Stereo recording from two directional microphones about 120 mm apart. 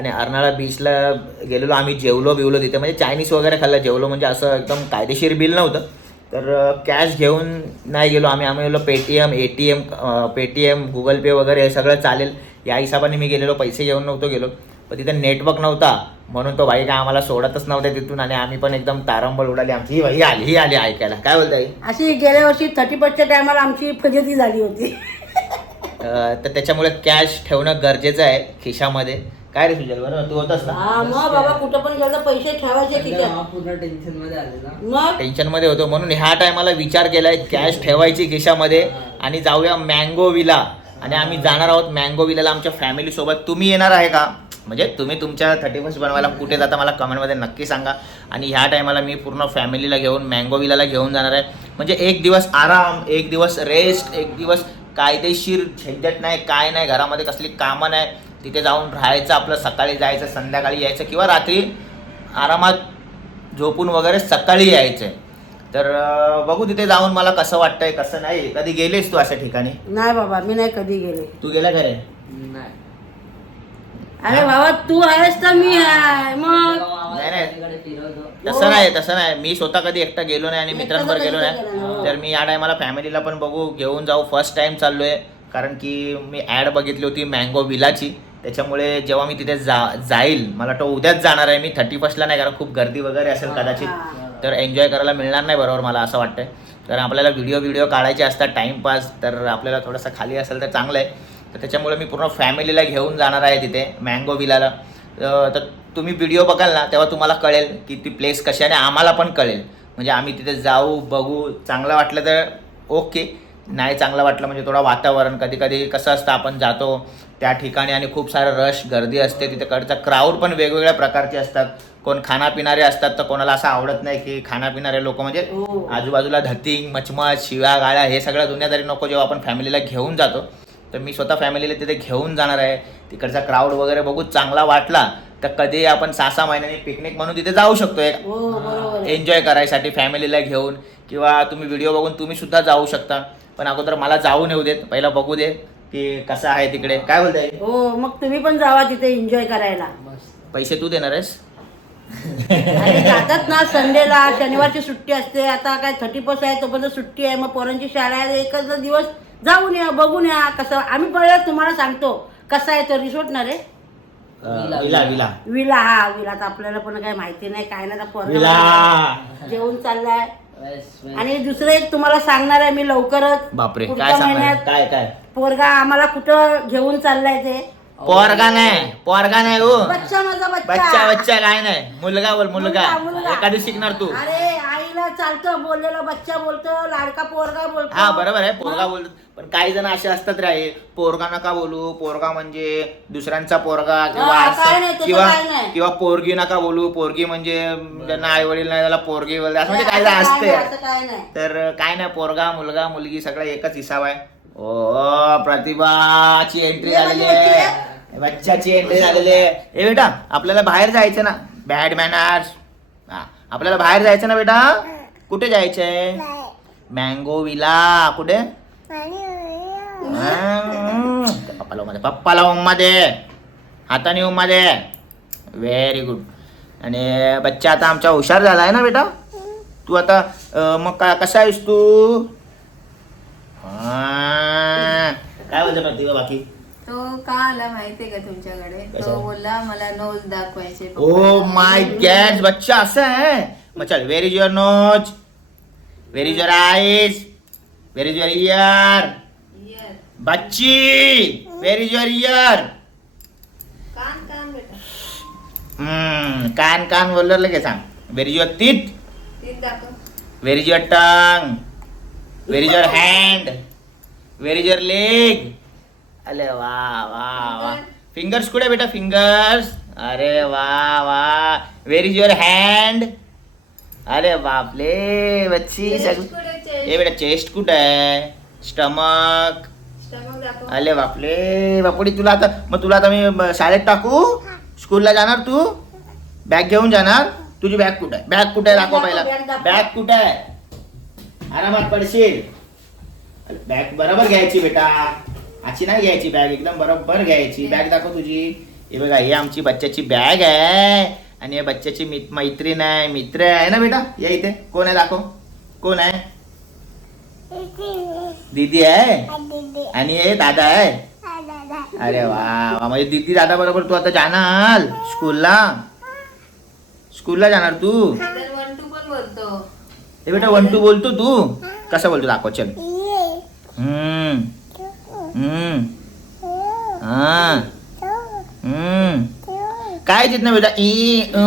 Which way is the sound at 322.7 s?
20° left (ahead or behind).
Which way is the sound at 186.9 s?
25° left (ahead or behind).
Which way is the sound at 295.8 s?
70° right (ahead or behind).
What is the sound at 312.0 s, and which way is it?
A man's voice, 15° right (ahead or behind).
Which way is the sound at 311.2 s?
5° right (ahead or behind).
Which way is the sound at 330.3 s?
5° left (ahead or behind).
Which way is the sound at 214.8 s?
20° left (ahead or behind).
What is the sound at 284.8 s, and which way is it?
Speech, centre (ahead or behind).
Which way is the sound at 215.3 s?
5° right (ahead or behind).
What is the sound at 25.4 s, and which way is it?
Laughter, 25° left (ahead or behind).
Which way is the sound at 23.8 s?
20° left (ahead or behind).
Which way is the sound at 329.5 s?
25° left (ahead or behind).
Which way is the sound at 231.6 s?
10° left (ahead or behind).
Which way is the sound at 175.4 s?
15° left (ahead or behind).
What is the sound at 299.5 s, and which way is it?
Speech, 5° right (ahead or behind).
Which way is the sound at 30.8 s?
55° left (ahead or behind).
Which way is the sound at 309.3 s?
20° left (ahead or behind).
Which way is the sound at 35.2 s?
10° right (ahead or behind).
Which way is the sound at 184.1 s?
30° left (ahead or behind).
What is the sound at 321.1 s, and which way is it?
Speech, centre (ahead or behind).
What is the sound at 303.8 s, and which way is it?
Speech, 25° right (ahead or behind).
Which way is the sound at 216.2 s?
20° left (ahead or behind).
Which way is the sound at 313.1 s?
20° right (ahead or behind).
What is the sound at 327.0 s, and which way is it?
A man's voice, 10° right (ahead or behind).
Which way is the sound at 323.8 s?
Centre (ahead or behind).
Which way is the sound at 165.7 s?
15° left (ahead or behind).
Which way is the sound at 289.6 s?
20° right (ahead or behind).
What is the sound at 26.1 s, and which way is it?
Speech, centre (ahead or behind).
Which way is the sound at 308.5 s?
20° right (ahead or behind).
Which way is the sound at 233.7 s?
Centre (ahead or behind).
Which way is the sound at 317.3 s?
10° right (ahead or behind).